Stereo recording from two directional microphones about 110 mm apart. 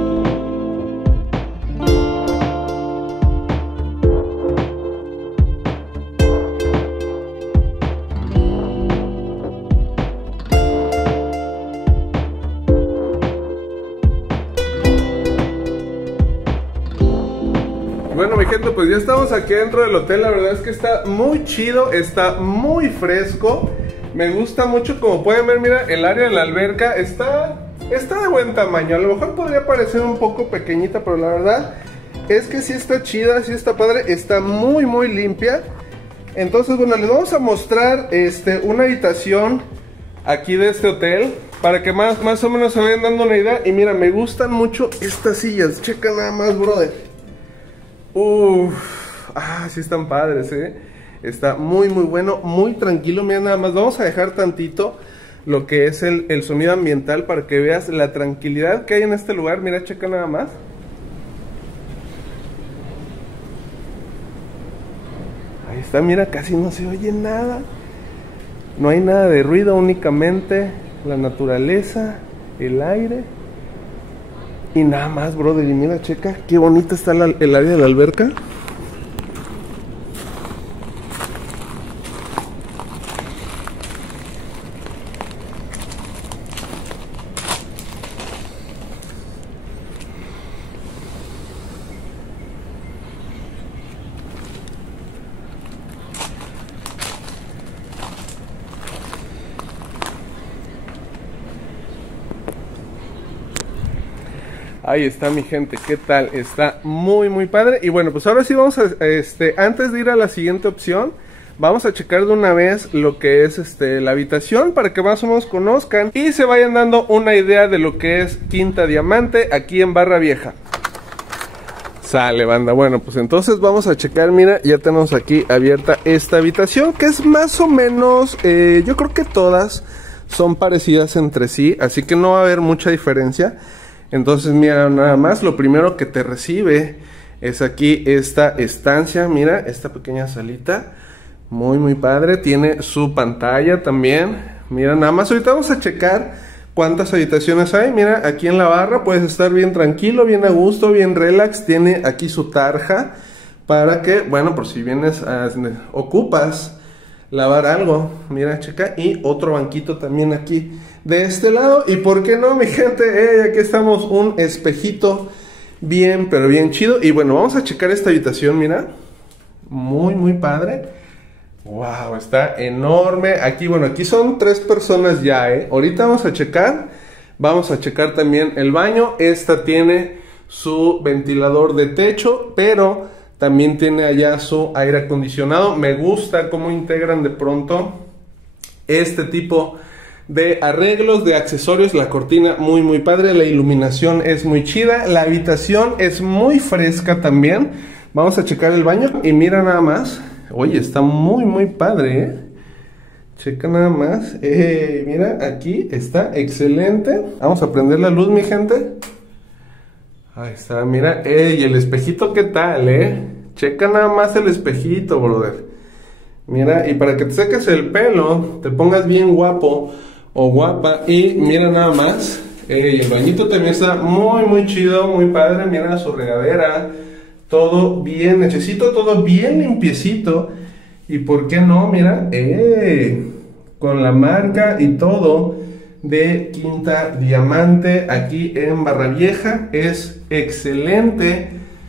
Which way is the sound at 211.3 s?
35° right (ahead or behind).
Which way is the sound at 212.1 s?
15° right (ahead or behind).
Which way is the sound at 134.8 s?
20° right (ahead or behind).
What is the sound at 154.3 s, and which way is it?
Speech, 15° right (ahead or behind).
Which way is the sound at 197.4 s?
5° right (ahead or behind).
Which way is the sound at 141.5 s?
30° right (ahead or behind).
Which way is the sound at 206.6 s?
15° left (ahead or behind).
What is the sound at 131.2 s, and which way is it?
Speech, 30° right (ahead or behind).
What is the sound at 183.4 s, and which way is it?
Speech, 50° right (ahead or behind).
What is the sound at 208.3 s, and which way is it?
Speech, 20° right (ahead or behind).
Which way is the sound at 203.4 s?
10° right (ahead or behind).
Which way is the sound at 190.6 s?
65° right (ahead or behind).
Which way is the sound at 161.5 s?
55° right (ahead or behind).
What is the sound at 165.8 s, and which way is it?
Speech, 25° right (ahead or behind).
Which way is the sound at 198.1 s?
15° right (ahead or behind).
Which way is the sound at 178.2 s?
25° right (ahead or behind).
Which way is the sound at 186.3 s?
15° right (ahead or behind).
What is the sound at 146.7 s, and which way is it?
Speech, 5° right (ahead or behind).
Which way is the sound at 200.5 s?
10° right (ahead or behind).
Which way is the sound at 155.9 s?
30° right (ahead or behind).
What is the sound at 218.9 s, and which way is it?
Speech, 45° right (ahead or behind).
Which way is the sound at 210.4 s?
15° right (ahead or behind).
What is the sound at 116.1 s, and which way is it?
Speech, 5° left (ahead or behind).